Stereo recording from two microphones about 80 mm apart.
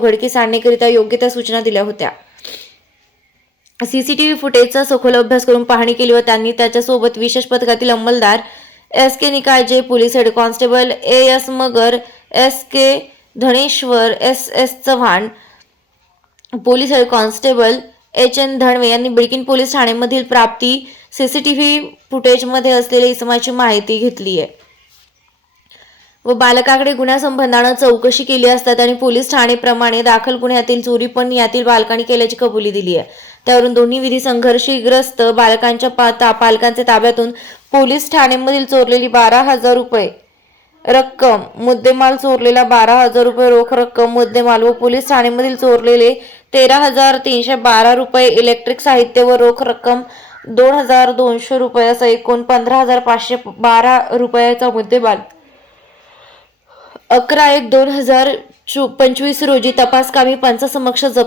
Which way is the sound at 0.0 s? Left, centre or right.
Left.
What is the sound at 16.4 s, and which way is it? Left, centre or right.
A woman's voice, left.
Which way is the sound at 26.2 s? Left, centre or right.
Left.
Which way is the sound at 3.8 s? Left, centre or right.
Left.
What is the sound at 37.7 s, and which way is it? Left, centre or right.
A woman's voice, left.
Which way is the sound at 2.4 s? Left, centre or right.
Left.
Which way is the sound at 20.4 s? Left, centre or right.
Left.